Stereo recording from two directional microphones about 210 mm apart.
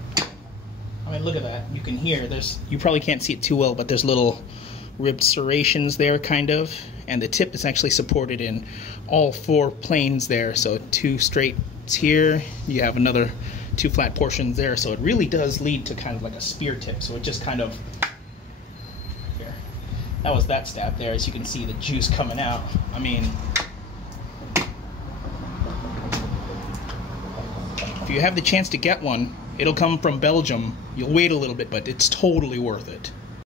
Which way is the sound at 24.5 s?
15° right (ahead or behind).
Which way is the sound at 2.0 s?
25° left (ahead or behind).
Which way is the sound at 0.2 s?
20° right (ahead or behind).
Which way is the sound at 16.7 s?
25° left (ahead or behind).